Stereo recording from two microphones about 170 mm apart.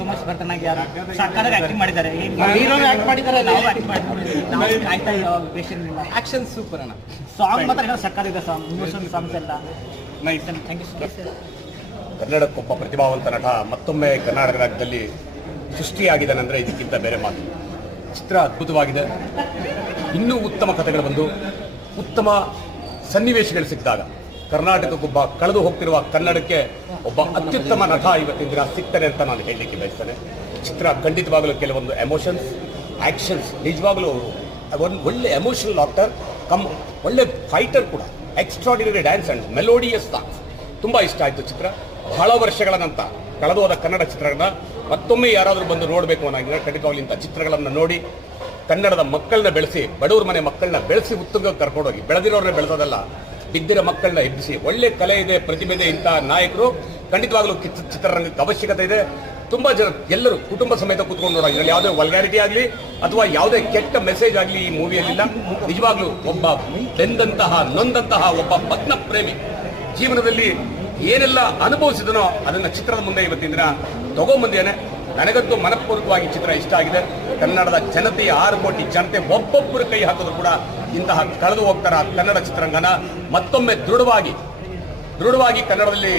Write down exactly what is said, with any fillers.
ಭರತನಾಗಿ ಯಾರು ಸಕ್ಕತ್ತಾಗಿ ಆಕ್ಟಿಂಗ್ ಮಾಡಿದ್ದಾರೆ, ಹೀರೋನು ಆಕ್ಟ್ ಮಾಡಿದ್ದಾರೆ, ನಾವು ಆಕ್ಟ್ ಮಾಡಿದ್ದೀವಿ, ನಾವು ಕಾಯ್ತಾ ಇರೋ ಪೇಷಂಟ್ ಆಕ್ಷನ್ ಸೂಪರ್ ಅಣ್ಣ. ಸಾಂಗ್ ಮಾತ್ರ ಸಕ್ಕತ್ತಿದೆ, ಸಾಂಗ್ ಇಮೋಷನಲ್ ಸಾಂಗ್ಸ್ ಎಲ್ಲ ನೈಸ್. Thank you sir. ಕನ್ನಡಕ್ಕೊಬ್ಬ ಪ್ರತಿಭಾವಂತ ನಟ ಮತ್ತೊಮ್ಮೆ ಕರ್ನಾಟಕ ರಾಜ್ಯದಲ್ಲಿ ಸೃಷ್ಟಿಯಾಗಿದ್ದಾನೆ ಅಂದರೆ ಇದಕ್ಕಿಂತ ಬೇರೆ ಮಾತು. ಚಿತ್ರ ಅದ್ಭುತವಾಗಿದೆ. ಇನ್ನೂ ಉತ್ತಮ ಕಥೆಗಳು ಬಂದು ಉತ್ತಮ ಸನ್ನಿವೇಶಗಳು ಸಿಕ್ಕಿದಾಗ ಕರ್ನಾಟಕಕ್ಕೊಬ್ಬ ಕಳೆದು ಹೋಗ್ತಿರುವ ಕನ್ನಡಕ್ಕೆ ಒಬ್ಬ ಅತ್ಯುತ್ತಮ ನಟ ಇವತ್ತಿನ ದಿನ ಸಿಗ್ತಾನೆ ಅಂತ ನಾನು ಹೇಳಲಿಕ್ಕೆ ಬಯಸ್ತೇನೆ. ಚಿತ್ರ ಖಂಡಿತವಾಗಲೂ ಕೆಲವೊಂದು ಎಮೋಷನ್ಸ್, ಆ್ಯಕ್ಷನ್ಸ್, ನಿಜವಾಗಲೂ ಒಂದು ಒಳ್ಳೆ ಎಮೋಷನಲ್ ಆಕ್ಟರ್ ಕಮ್ ಒಳ್ಳೆ ಫೈಟರ್ ಕೂಡ. Extraordinary dance and melodious songs ತುಂಬ ಇಷ್ಟ ಆಯಿತು. ಚಿತ್ರ ಬಹಳ ವರ್ಷಗಳ ನಂತರ ಕಳೆದು ಹೋದ ಕನ್ನಡ ಚಿತ್ರಗಳನ್ನ ಮತ್ತೊಮ್ಮೆ ಯಾರಾದರೂ ಬಂದು ನೋಡಬೇಕು ಅನ್ನೋಂಗಿದ್ರೆ ಖಂಡಿತವಾಗ್ಲೂ ಇಂಥ ಚಿತ್ರಗಳನ್ನು ನೋಡಿ ಕನ್ನಡದ ಮಕ್ಕಳನ್ನ ಬೆಳೆಸಿ, ಬಡವ್ರ ಮನೆ ಮಕ್ಕಳನ್ನ ಬೆಳೆಸಿ ಉತ್ತುಂಗಕ್ಕೆ ಕರ್ಕೊಂಡೋಗಿ, ಬೆಳೆದಿರೋರನ್ನ ಬೆಳೆಸೋದಲ್ಲ, ಬಿದ್ದಿರೋ ಮಕ್ಕಳನ್ನ ಎಬ್ಬಿಸಿ, ಒಳ್ಳೆ ಕಲೆ ಇದೆ, ಪ್ರತಿಭೆ ಇದೆ, ಇಂಥ ನಾಯಕರು ಖಂಡಿತವಾಗ್ಲೂ ಚಿತ್ರರಂಗಕ್ಕೆ ಅವಶ್ಯಕತೆ ಇದೆ. ತುಂಬ ಜನ ಎಲ್ಲರೂ ಕುಟುಂಬ ಸಮೇತ ಕೂತ್ಕೊಂಡು ನೋಡೋದು, ಇದರಲ್ಲಿ ಯಾವುದೇ ವಲ್ಗ್ಯಾರಿಟಿ ಆಗಲಿ ಅಥವಾ ಯಾವುದೇ ಕೆಟ್ಟ ಮೆಸೇಜ್ ಆಗಲಿ ಈ ಮೂವಿಯಲ್ಲಿಲ್ಲ. ನಿಜವಾಗ್ಲೂ ಒಬ್ಬ ಬೆಂದಂತಹ ನೊಂದಂತಹ ಒಬ್ಬ ಭಗ್ನ ಪ್ರೇಮಿ ಜೀವನದಲ್ಲಿ ಏನೆಲ್ಲ ಅನುಭವಿಸಿದನೋ ಅದನ್ನು ಚಿತ್ರದ ಮುಂದೆ ಇವತ್ತಿನ ದಿನ ತಗೊಂಬಂದಿದ್ದೇನೆ. ನನಗಂತೂ ಮನಪೂರ್ವಕವಾಗಿ ಚಿತ್ರ ಇಷ್ಟ ಆಗಿದೆ. ಕನ್ನಡದ ಜನತೆಯ ಆರು ಕೋಟಿ ಜನತೆ ಒಬ್ಬೊಬ್ಬರು ಕೈ ಹಾಕಿದ್ರು ಕೂಡ ಇಂತಹ ಕಳೆದು ಹೋಗ್ತಾರ ಕನ್ನಡ ಚಿತ್ರರಂಗನ ಮತ್ತೊಮ್ಮೆ ದೃಢವಾಗಿ ದೃಢವಾಗಿ ಕನ್ನಡದಲ್ಲಿ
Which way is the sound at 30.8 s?
25° left (ahead or behind).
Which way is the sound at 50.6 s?
25° left (ahead or behind).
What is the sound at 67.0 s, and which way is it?
A man's voice, 30° left (ahead or behind).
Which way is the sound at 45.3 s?
30° left (ahead or behind).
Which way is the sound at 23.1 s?
30° left (ahead or behind).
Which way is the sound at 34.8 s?
35° left (ahead or behind).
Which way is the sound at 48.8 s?
10° left (ahead or behind).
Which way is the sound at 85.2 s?
25° left (ahead or behind).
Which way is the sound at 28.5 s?
25° left (ahead or behind).